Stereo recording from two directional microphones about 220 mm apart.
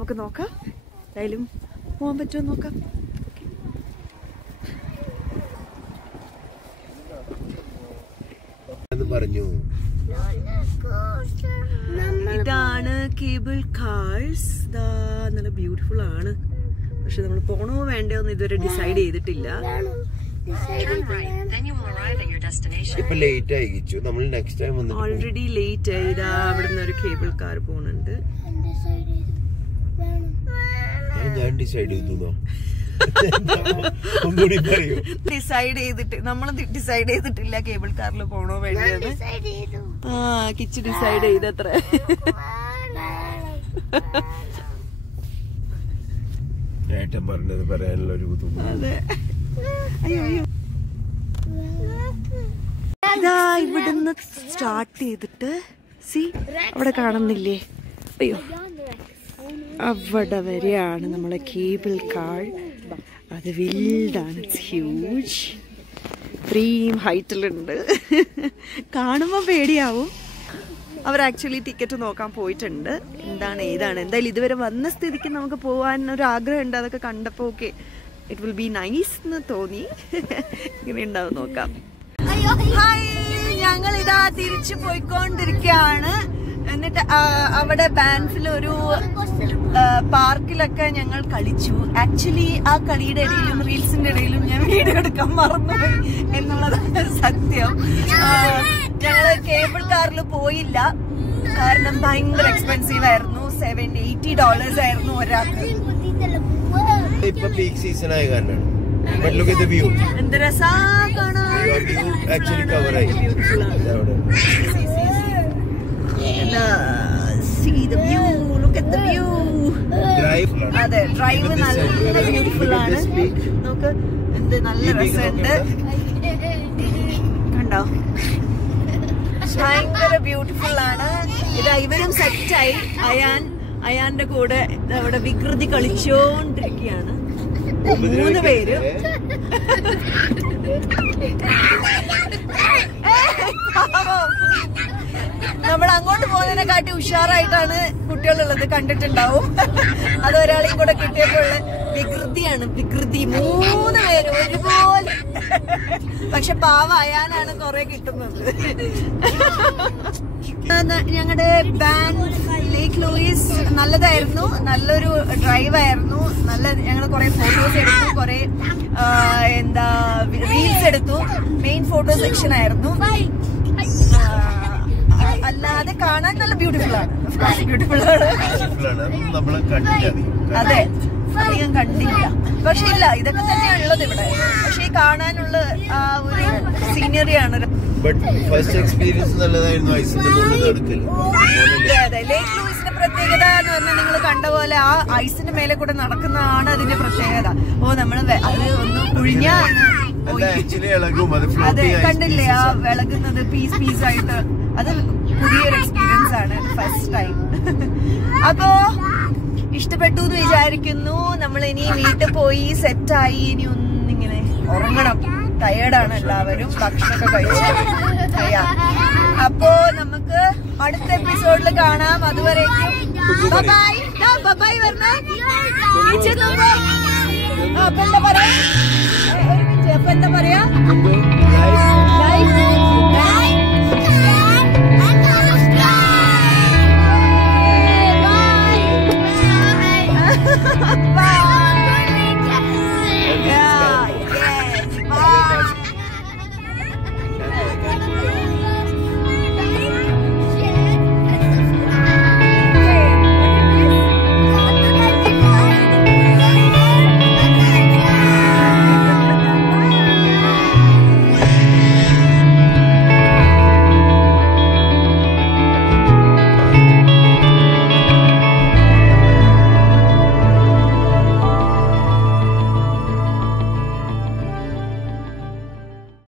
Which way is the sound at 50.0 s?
10° left (ahead or behind).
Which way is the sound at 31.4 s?
35° right (ahead or behind).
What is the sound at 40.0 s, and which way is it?
Speech, 20° left (ahead or behind).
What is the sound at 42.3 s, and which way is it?
Sheep, 10° right (ahead or behind).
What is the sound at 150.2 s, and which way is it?
Speech, 10° left (ahead or behind).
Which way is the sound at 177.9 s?
10° left (ahead or behind).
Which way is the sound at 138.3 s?
25° left (ahead or behind).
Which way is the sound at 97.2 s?
10° left (ahead or behind).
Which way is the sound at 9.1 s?
45° right (ahead or behind).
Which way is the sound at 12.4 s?
5° right (ahead or behind).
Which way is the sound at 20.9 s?
20° right (ahead or behind).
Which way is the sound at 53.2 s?
Centre (ahead or behind).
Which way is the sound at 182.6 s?
10° left (ahead or behind).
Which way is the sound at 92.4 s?
5° left (ahead or behind).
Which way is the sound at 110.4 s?
Centre (ahead or behind).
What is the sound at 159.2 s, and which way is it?
Speech, 25° left (ahead or behind).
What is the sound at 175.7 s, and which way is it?
Speech, 10° left (ahead or behind).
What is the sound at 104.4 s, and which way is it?
Speech, 10° left (ahead or behind).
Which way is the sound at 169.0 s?
10° left (ahead or behind).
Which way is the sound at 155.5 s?
15° left (ahead or behind).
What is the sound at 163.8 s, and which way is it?
Speech, 15° left (ahead or behind).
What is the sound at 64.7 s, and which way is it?
Speech, 35° right (ahead or behind).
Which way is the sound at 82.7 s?
5° left (ahead or behind).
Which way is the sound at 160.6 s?
5° left (ahead or behind).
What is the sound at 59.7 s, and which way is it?
Speech, centre (ahead or behind).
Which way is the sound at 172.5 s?
15° left (ahead or behind).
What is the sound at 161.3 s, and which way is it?
Vehicle, 10° left (ahead or behind).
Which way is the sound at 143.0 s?
15° left (ahead or behind).